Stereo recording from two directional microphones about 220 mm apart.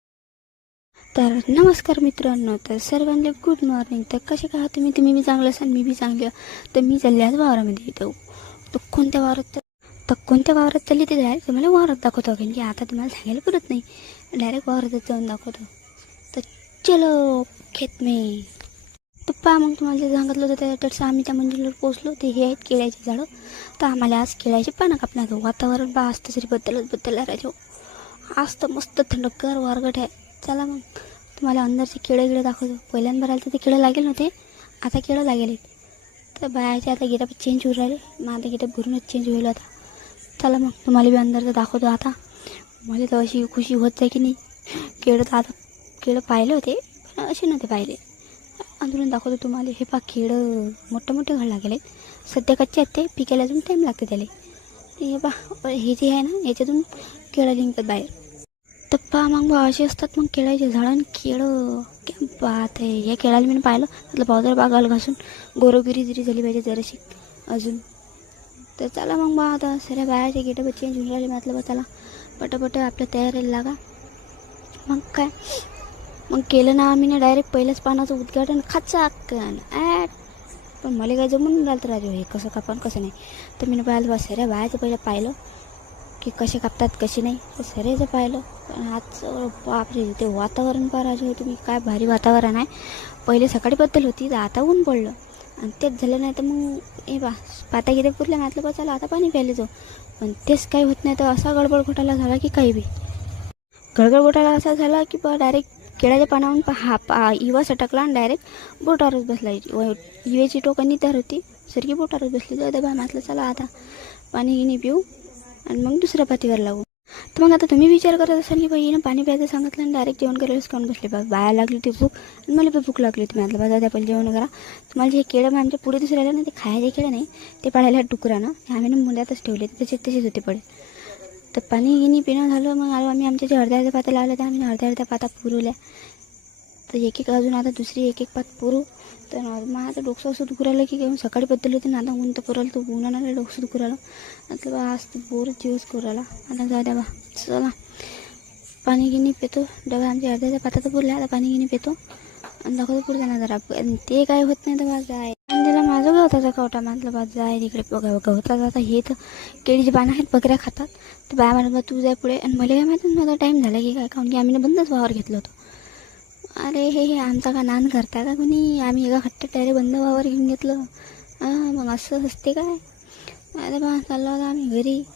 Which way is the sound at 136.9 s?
40° left (ahead or behind).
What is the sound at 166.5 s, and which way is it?
Speech, 45° left (ahead or behind).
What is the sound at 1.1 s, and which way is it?
Speech, 40° left (ahead or behind).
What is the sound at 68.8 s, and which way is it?
Speech, 35° left (ahead or behind).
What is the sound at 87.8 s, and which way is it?
Speech, 30° left (ahead or behind).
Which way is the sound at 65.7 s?
40° left (ahead or behind).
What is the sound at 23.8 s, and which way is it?
Speech, 45° left (ahead or behind).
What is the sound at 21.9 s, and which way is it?
Speech, 30° left (ahead or behind).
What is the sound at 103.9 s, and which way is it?
Speech, 40° left (ahead or behind).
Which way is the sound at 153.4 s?
40° left (ahead or behind).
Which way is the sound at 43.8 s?
40° left (ahead or behind).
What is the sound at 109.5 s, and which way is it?
Speech, 40° left (ahead or behind).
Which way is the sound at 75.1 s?
40° left (ahead or behind).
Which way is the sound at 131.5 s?
40° left (ahead or behind).